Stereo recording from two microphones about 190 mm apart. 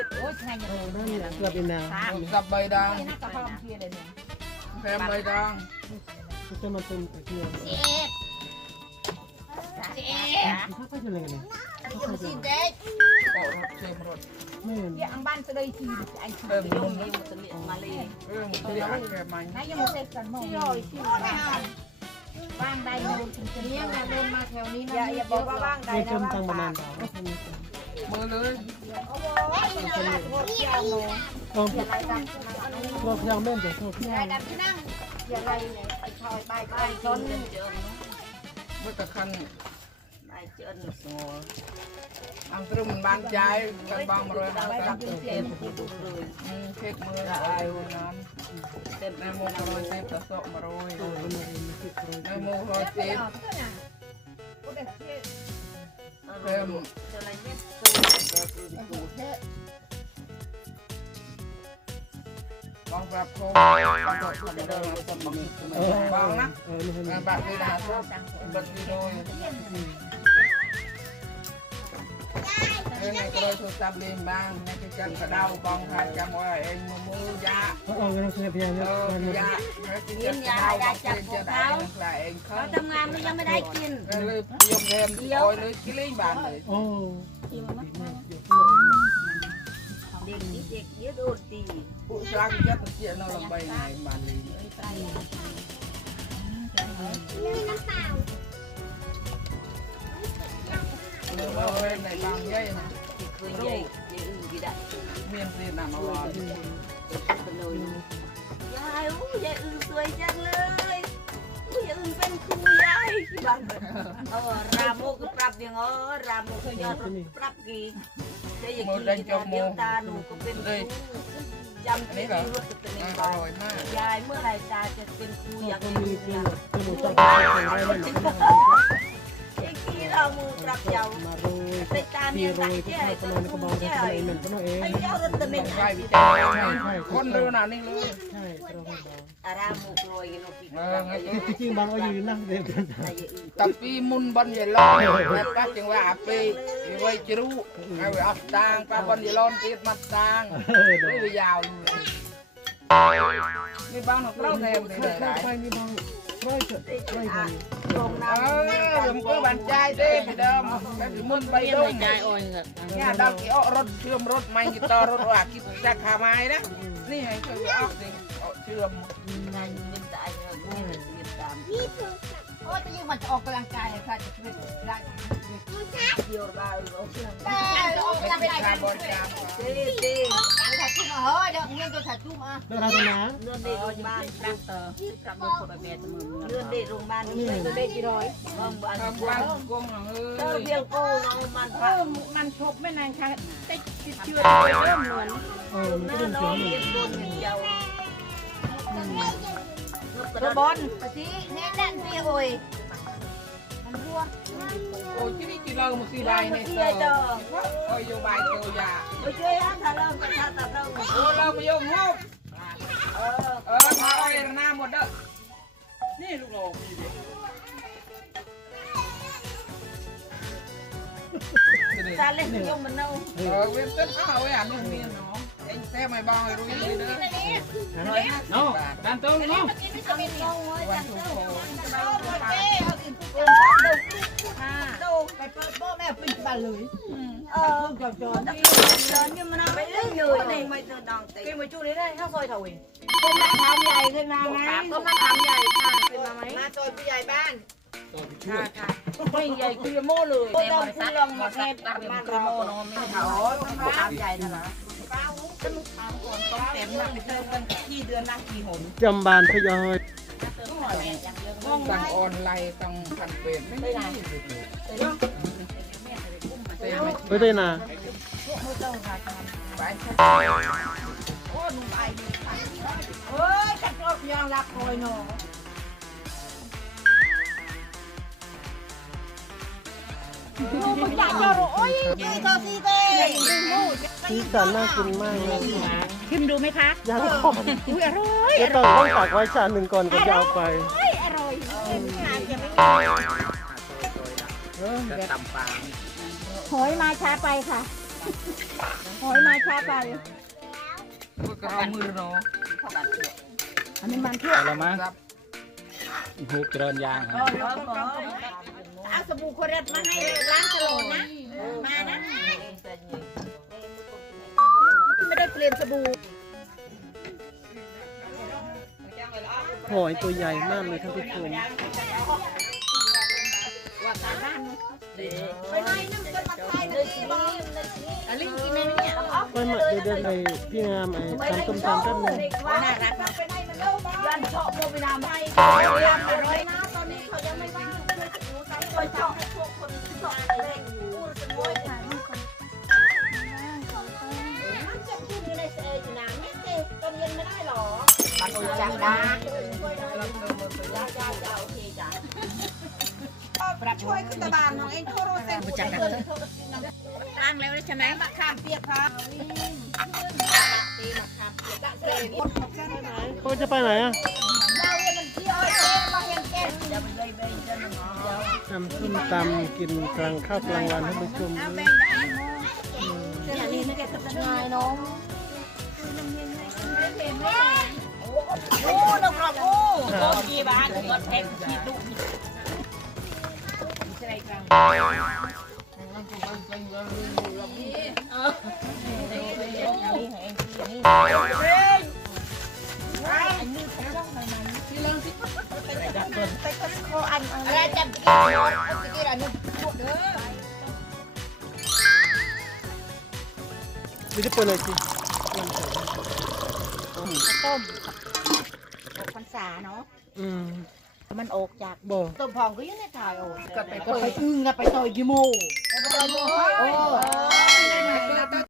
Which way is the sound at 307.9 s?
10° right (ahead or behind).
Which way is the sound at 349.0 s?
15° right (ahead or behind).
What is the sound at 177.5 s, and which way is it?
A child's voice, centre (ahead or behind).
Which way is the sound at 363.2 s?
Centre (ahead or behind).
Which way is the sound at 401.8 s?
Centre (ahead or behind).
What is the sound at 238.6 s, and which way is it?
Speech, centre (ahead or behind).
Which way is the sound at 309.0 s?
40° left (ahead or behind).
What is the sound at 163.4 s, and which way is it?
Music, 40° left (ahead or behind).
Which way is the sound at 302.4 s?
Centre (ahead or behind).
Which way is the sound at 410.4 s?
Centre (ahead or behind).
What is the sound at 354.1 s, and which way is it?
Speech, 60° right (ahead or behind).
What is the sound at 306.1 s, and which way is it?
Music, centre (ahead or behind).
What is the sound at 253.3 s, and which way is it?
Speech, centre (ahead or behind).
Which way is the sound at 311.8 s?
45° left (ahead or behind).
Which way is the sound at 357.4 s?
65° right (ahead or behind).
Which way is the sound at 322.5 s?
Centre (ahead or behind).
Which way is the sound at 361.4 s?
40° left (ahead or behind).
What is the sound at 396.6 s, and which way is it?
Speech, 15° right (ahead or behind).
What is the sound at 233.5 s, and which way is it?
Music, centre (ahead or behind).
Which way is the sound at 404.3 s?
Centre (ahead or behind).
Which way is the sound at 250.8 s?
Centre (ahead or behind).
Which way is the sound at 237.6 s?
25° left (ahead or behind).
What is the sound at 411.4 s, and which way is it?
Speech, 25° right (ahead or behind).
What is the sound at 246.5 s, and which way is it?
Speech, 50° left (ahead or behind).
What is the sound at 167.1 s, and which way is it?
Music, 50° left (ahead or behind).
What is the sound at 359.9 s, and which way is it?
Speech, centre (ahead or behind).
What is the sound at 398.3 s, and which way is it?
Speech, centre (ahead or behind).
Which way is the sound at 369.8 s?
Centre (ahead or behind).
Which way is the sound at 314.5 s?
Centre (ahead or behind).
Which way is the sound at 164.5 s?
40° left (ahead or behind).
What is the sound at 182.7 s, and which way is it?
Music, 50° left (ahead or behind).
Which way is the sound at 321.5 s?
50° right (ahead or behind).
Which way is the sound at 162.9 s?
45° left (ahead or behind).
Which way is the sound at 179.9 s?
Centre (ahead or behind).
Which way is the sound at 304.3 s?
Centre (ahead or behind).